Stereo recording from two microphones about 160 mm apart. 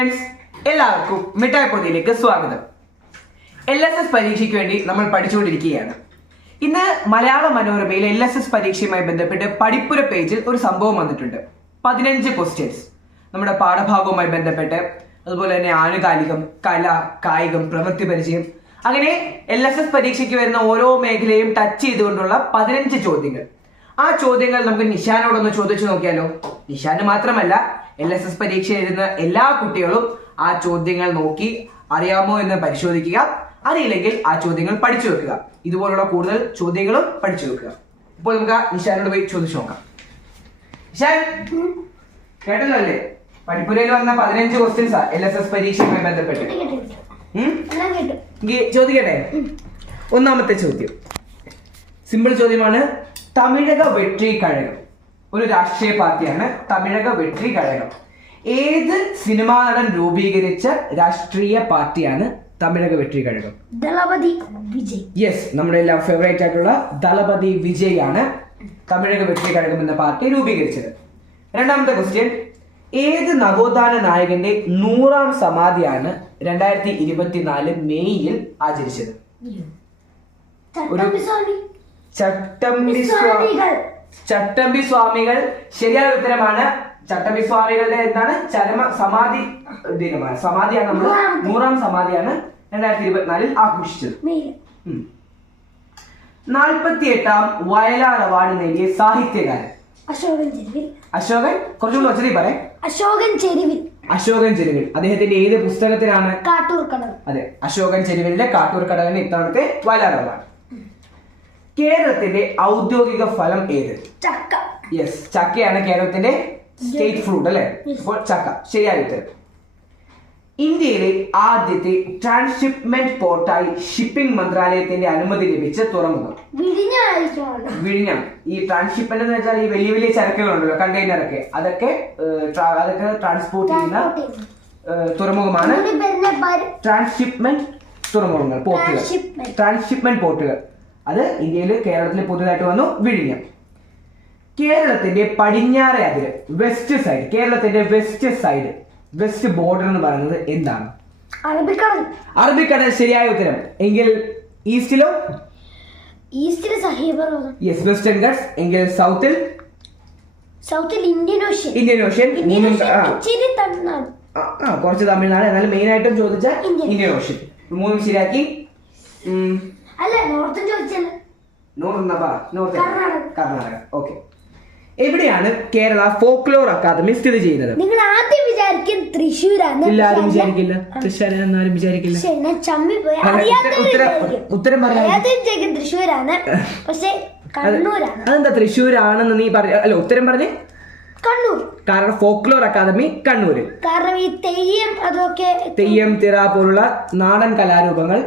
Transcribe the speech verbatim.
എല്ലാവർക്കും മിഠായി പൊതിയിലേക്ക് സ്വാഗതം. എൽ എസ് എസ് പരീക്ഷയ്ക്ക് വേണ്ടി നമ്മൾ പഠിച്ചുകൊണ്ടിരിക്കുകയാണ്. ഇന്ന് മലയാള മനോരമയിൽ എൽ എസ് എസ് പരീക്ഷയുമായി ബന്ധപ്പെട്ട് പഠിപ്പുര പേജിൽ ഒരു സംഭവം വന്നിട്ടുണ്ട്. പതിനഞ്ച് ക്വസ്റ്റ്യൻസ് നമ്മുടെ പാഠഭാഗവുമായി ബന്ധപ്പെട്ട്, അതുപോലെ തന്നെ ആനുകാലികം, കല, കായികം, പ്രവൃത്തി പരിചയം, അങ്ങനെ എൽ എസ് എസ് പരീക്ഷയ്ക്ക് വരുന്ന ഓരോ മേഖലയും ടച്ച് ചെയ്തുകൊണ്ടുള്ള പതിനഞ്ച് ചോദ്യങ്ങൾ. ആ ചോദ്യങ്ങൾ നമുക്ക് നിഷാനോടൊന്ന് ചോദിച്ചു നോക്കിയാലോ? നിഷാന് മാത്രമല്ല, എൽ എസ് എസ് പരീക്ഷ എഴുതുന്ന എല്ലാ കുട്ടികളും ആ ചോദ്യങ്ങൾ നോക്കി അറിയാമോ എന്ന് പരിശോധിക്കുക. അറിയില്ലെങ്കിൽ ആ ചോദ്യങ്ങൾ പഠിച്ചു വെക്കുക. ഇതുപോലുള്ള കൂടുതൽ ചോദ്യങ്ങളും പഠിച്ചു വെക്കുക. ഇപ്പോൾ നമുക്ക് നിഷാനോട് പോയി ചോദിച്ചു നോക്കാം. നിഷാൻ, കേട്ടല്ലോ അല്ലേ? പഠിപ്പുരയിൽ വന്ന പതിനഞ്ച് ക്വസ്റ്റ്യൻസാ എൽ എസ് എസ് പരീക്ഷയുമായി ബന്ധപ്പെട്ട്. ചോദിക്കട്ടെ? ഒന്നാമത്തെ ചോദ്യം സിമ്പിൾ ചോദ്യമാണ്. തമിഴക വെട്രി കഴകം ഒരു രാഷ്ട്രീയ പാർട്ടിയാണ്. തമിഴക വെട്രി കഴകം ഏത് സിനിമാ നടൻ രൂപീകരിച്ച രാഷ്ട്രീയ പാർട്ടിയാണ് തമിഴക വെട്രി കഴകം? ദളപതി വിജയ്. യെസ്, നമ്മുടെ എല്ലാം ഫേവറേറ്റ് ആയിട്ടുള്ള ദളപതി വിജയ് ആണ് തമിഴക വെട്രി കഴകം എന്ന പാർട്ടി രൂപീകരിച്ചത്. രണ്ടാമത്തെ ക്വസ്റ്റ്യൻ, ഏത് നവോത്ഥാന നായകന്റെ നൂറാം സമാധിയാണ് രണ്ടായിരത്തി ഇരുപത്തിനാല് മെയ്യിൽ ആചരിച്ചത്? ചട്ടമ്പി ചട്ടമ്പി സ്വാമികൾ ശരിയായ ഉത്തരമാണ്. ചട്ടമ്പി സ്വാമികളുടെ എന്താണ് ചരമ സമാധി ദിനമാണ്. സമാധിയാണ് നമ്മൾ നൂറാം സമാധിയാണ് രണ്ടായിരത്തി ഇരുപത്തിനാലിൽ ആഘോഷിച്ചത്. നാൽപ്പത്തി എട്ടാം വയലാർ അവാർഡ് നേടിയ സാഹിത്യകാരൻ? അശോകൻ ചെരുവിൽ. അശോകൻ കുറച്ചുകൂടി ഒച്ചതി പറയാം. അശോകൻ ചെരുവിൽ. അശോകൻ ചെരുവിൽ. അദ്ദേഹത്തിന്റെ ഏത് പുസ്തകത്തിലാണ്? കാട്ടൂർ കടൽ. അതെ, അശോകൻ ചെരുവിലെ കാട്ടൂർ കടലിന് ഇത്തവണത്തെ വയലാർ അവാർഡ്. കേരളത്തിന്റെ ഔദ്യോഗിക ഫലം ഏത്? ചക്ക. യെസ്, ചക്കയാണ് കേരളത്തിന്റെ സ്റ്റേറ്റ് ഫ്രൂട്ട് അല്ലെ? അപ്പോൾ ചക്ക ശരിയായ ഉത്തരം. ഇന്ത്യയിലെ ആദ്യത്തെ ട്രാൻസ്ഷിപ്മെന്റ് പോർട്ടായി ഷിപ്പിംഗ് മന്ത്രാലയത്തിന്റെ അനുമതി ലഭിച്ച തുറമുഖം? വിഴിഞ്ഞം. ഈ ട്രാൻസ്ഷിപ്മെന്റ് എന്ന് വെച്ചാൽ ഈ വലിയ വലിയ ചരക്കുകളുണ്ടല്ലോ, കണ്ടെയ്നർ ഒക്കെ, അതൊക്കെ അതൊക്കെ ട്രാൻസ്പോർട്ട് ചെയ്യുന്ന തുറമുഖമാണ് ട്രാൻസ്ഷിപ്മെന്റ് തുറമുഖങ്ങൾ, പോർട്ടുകൾ. ട്രാൻസ്ഷിപ്മെന്റ് പോർട്ടുകൾ അത് ഇന്ത്യയിൽ കേരളത്തിൽ പുതുതായിട്ട് വന്നു, വിഴിഞ്ഞം. കേരളത്തിന്റെ പടിഞ്ഞാറേ അതിര്, വെസ്റ്റ് സൈഡ്, കേരളത്തിന്റെ വെസ്റ്റ് സൈഡ്, വെസ്റ്റ് ബോർഡർ എന്ന് പറയുന്നത് എന്താണ്? അറബിക്കടൽ. അറബിക്കടൽ ശരിയായ ഉത്തരം. എങ്കിൽ ഈസ്റ്റിലോ? ഈസ്റ്റിൽ സഹീപർവ്വതം. Yes, western guts. എങ്കിൽ സൗത്തിൽ? സൗത്തിൽ ഇന്ത്യൻ ഓഷ്യൻ. Indian ocean. ആ കുറച്ച് തമിഴ്നാട്, എന്നാലും മെയിൻ ആയിട്ടും ചോദിച്ചാൽ ഇന്ത്യൻ ഓഷ്യൻ. മൂന്നും ശരിയാക്കി. അല്ല, നോർത്തും ചോദിച്ചല്ലോ. കർണാടക. ഓക്കെ. എവിടെയാണ് കേരള ഫോക്ലോർ അക്കാദമി സ്ഥിതി ചെയ്യുന്നത്? നിങ്ങൾ ആദ്യം വിചാരിക്കും തൃശ്ശൂരാണ്. എല്ലാരും വിചാരിക്കില്ല തൃശ്ശൂരാണെന്നാരും വിചാരിക്കില്ല. ഉത്തരം പറയാം. തൃശ്ശൂരാണ്, പക്ഷെ കണ്ണൂരാണ്. അതെന്താ തൃശ്ശൂരാണെന്ന് നീ പറ? അല്ല, ഉത്തരം പറഞ്ഞേ. കണ്ണൂർ. കാരണം ഫോക്ലോർ അക്കാദമി കണ്ണൂര്. കാരണം ഈ തെയ്യം, അതൊക്കെ തെയ്യം, തിറ പോലുള്ള നാടൻ കലാരൂപങ്ങൾ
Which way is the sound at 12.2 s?
5° left (ahead or behind).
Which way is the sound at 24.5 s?
10° left (ahead or behind).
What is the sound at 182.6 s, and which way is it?
A woman's voice, 5° left (ahead or behind).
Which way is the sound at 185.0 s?
5° left (ahead or behind).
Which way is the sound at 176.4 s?
90° right.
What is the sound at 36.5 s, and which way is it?
Speech, 5° left (ahead or behind).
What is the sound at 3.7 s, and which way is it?
A woman's voice, 5° left (ahead or behind).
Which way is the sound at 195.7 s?
90° right.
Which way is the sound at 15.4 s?
5° left (ahead or behind).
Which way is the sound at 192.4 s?
90° right.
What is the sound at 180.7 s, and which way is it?
Speech, 75° right (ahead or behind).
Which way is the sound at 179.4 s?
5° left (ahead or behind).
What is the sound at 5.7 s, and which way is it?
A woman's voice, 5° left (ahead or behind).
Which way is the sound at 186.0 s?
5° left (ahead or behind).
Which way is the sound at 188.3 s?
90° right.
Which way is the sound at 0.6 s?
5° left (ahead or behind).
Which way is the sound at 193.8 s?
5° left (ahead or behind).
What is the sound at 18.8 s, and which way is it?
A woman's voice, centre (ahead or behind).